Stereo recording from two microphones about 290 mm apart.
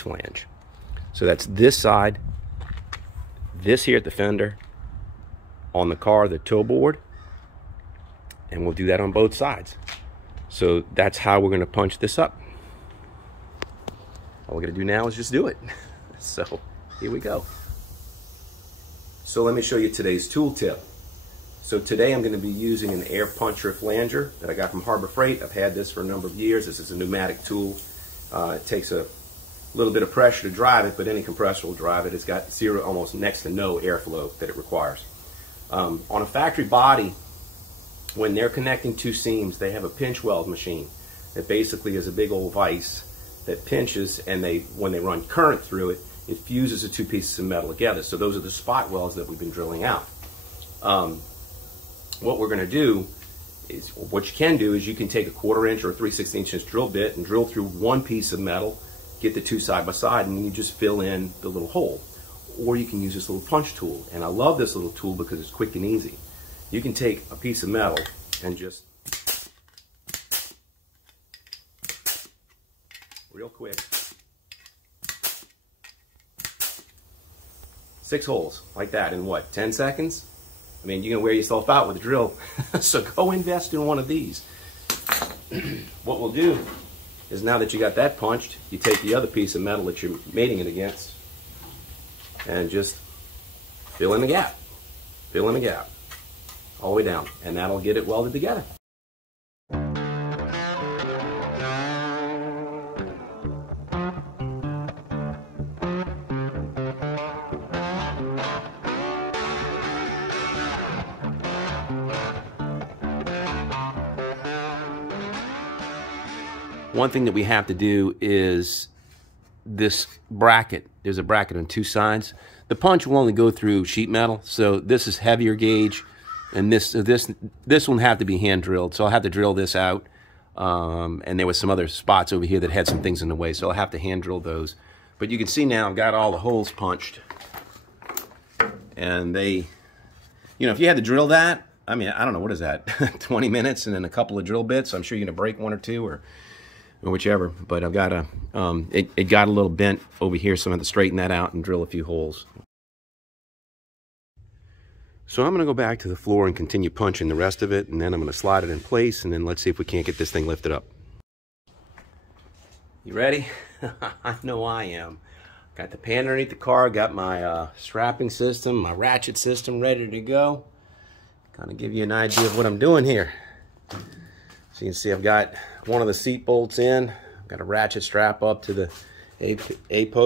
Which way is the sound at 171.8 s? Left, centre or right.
Centre.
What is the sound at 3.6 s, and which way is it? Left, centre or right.
Speech, centre.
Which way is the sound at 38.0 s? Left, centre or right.
Centre.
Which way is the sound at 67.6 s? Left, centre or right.
Centre.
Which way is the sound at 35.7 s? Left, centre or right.
Centre.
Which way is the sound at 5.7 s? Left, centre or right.
Centre.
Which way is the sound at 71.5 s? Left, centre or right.
Centre.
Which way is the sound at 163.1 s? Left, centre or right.
Centre.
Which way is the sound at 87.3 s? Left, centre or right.
Centre.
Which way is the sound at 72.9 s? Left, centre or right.
Centre.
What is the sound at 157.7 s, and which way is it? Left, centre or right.
Speech, centre.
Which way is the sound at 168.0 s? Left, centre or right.
Centre.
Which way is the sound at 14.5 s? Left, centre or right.
Centre.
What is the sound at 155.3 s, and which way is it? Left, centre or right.
Speech, centre.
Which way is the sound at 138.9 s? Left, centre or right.
Centre.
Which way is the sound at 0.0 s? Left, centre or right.
Centre.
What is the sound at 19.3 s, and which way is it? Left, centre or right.
Speech, centre.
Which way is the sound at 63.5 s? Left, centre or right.
Centre.